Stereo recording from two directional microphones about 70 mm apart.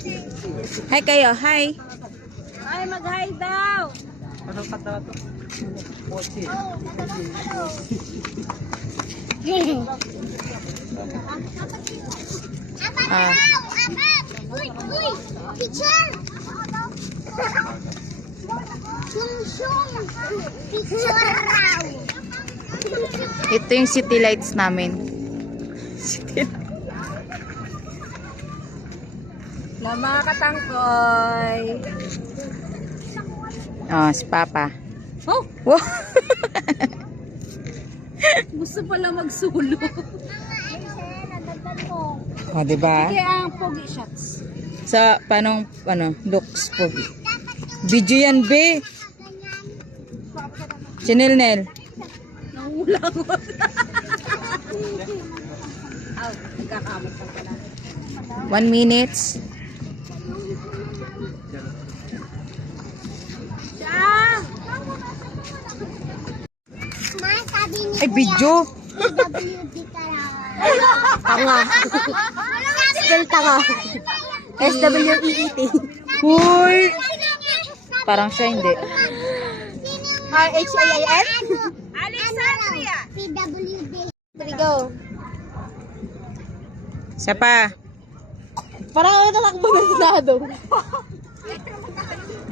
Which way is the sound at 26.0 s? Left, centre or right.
Centre.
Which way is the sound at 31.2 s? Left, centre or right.
Centre.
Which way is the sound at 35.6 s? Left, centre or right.
Right.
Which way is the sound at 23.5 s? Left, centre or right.
Centre.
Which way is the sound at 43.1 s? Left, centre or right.
Centre.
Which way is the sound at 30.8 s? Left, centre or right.
Centre.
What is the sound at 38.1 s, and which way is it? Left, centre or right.
Speech, centre.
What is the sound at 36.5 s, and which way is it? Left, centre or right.
Speech, centre.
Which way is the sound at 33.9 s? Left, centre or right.
Right.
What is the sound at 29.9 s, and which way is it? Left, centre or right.
Speech, left.